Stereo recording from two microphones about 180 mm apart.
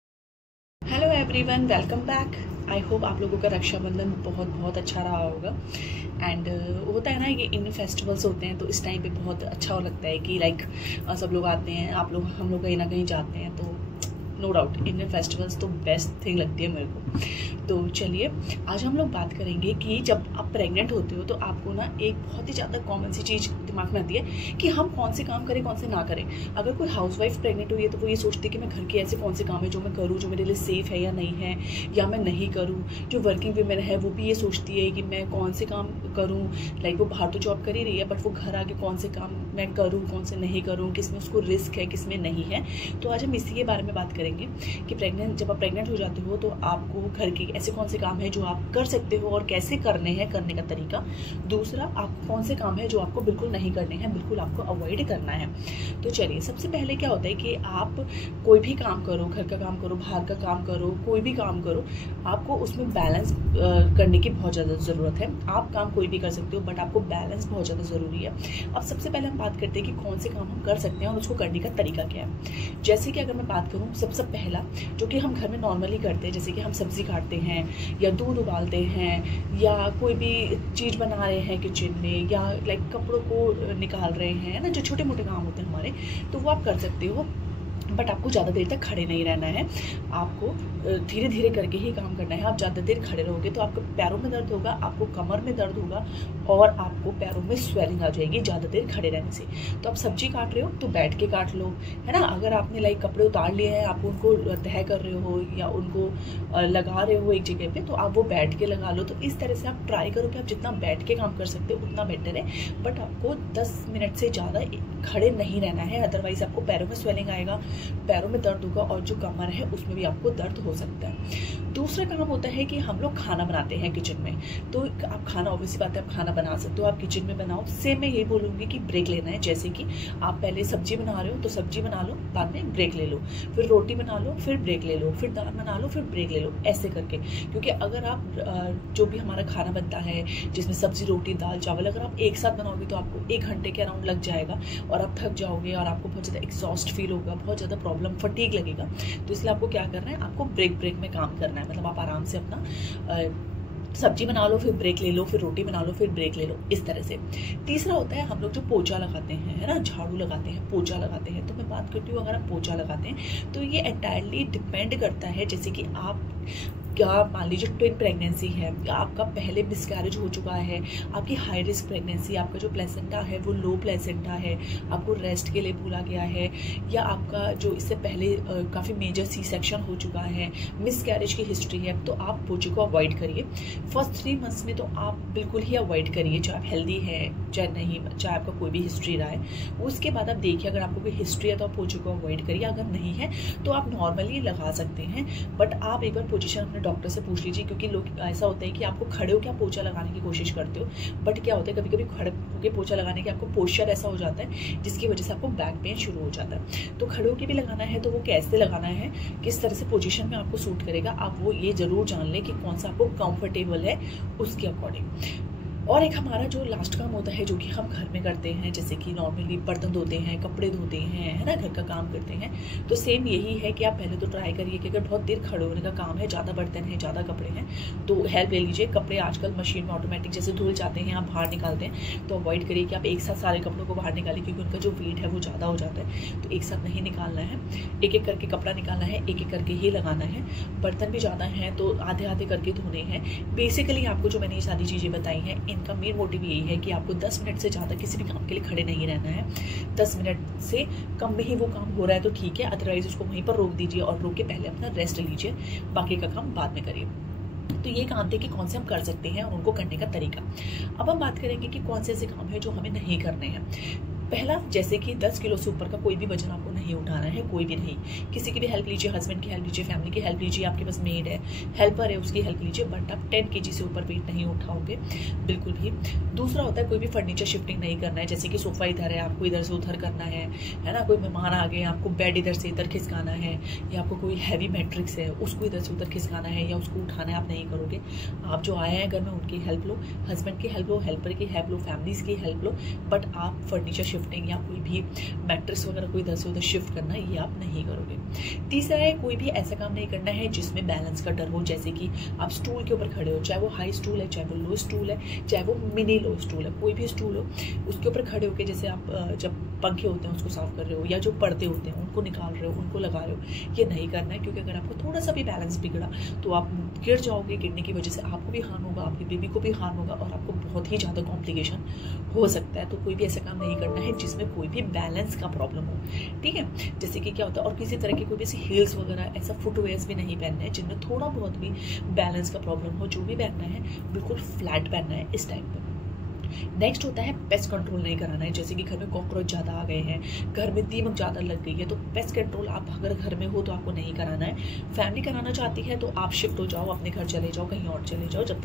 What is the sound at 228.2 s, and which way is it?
Speech, centre (ahead or behind).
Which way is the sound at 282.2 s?
5° right (ahead or behind).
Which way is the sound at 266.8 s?
Centre (ahead or behind).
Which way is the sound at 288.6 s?
5° right (ahead or behind).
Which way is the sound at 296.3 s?
5° right (ahead or behind).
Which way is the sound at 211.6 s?
5° right (ahead or behind).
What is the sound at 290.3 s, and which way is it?
A woman's voice, 5° right (ahead or behind).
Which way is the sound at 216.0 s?
Centre (ahead or behind).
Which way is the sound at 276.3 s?
5° right (ahead or behind).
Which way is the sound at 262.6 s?
Centre (ahead or behind).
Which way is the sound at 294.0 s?
5° right (ahead or behind).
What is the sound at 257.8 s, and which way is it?
A woman's voice, centre (ahead or behind).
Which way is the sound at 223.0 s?
Centre (ahead or behind).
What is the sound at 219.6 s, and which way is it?
Speech, 5° right (ahead or behind).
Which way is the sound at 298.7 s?
Centre (ahead or behind).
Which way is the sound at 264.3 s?
5° right (ahead or behind).